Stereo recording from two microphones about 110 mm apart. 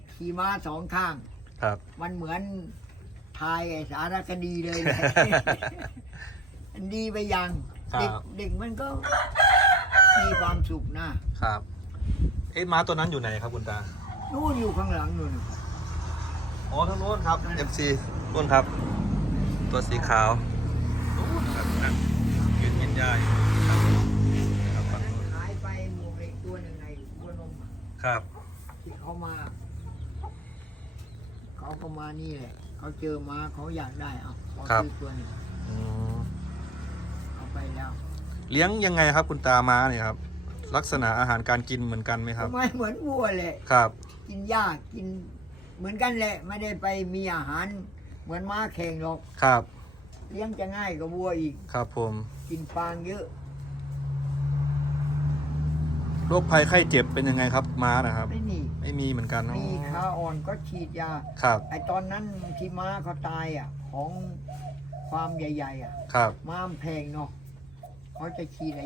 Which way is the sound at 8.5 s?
5° left (ahead or behind).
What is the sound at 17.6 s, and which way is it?
A man's voice, 35° left (ahead or behind).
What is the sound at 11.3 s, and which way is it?
Speech, 45° left (ahead or behind).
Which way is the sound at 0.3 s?
5° left (ahead or behind).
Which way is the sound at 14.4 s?
5° left (ahead or behind).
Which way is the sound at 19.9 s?
5° left (ahead or behind).